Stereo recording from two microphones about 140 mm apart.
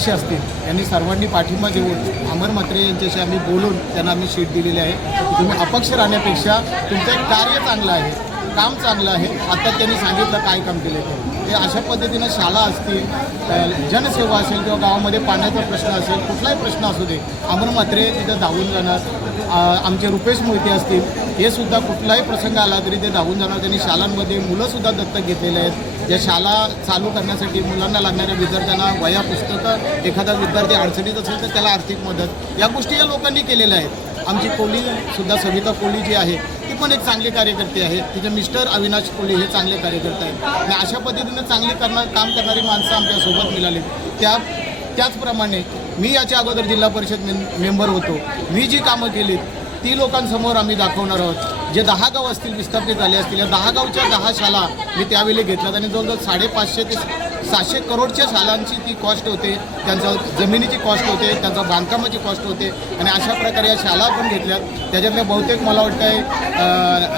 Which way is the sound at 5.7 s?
25° right (ahead or behind).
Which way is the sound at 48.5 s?
25° right (ahead or behind).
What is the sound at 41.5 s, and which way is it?
A woman's voice, 30° right (ahead or behind).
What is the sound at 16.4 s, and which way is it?
Speech, 25° right (ahead or behind).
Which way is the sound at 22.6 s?
30° right (ahead or behind).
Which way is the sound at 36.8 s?
30° right (ahead or behind).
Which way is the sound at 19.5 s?
30° right (ahead or behind).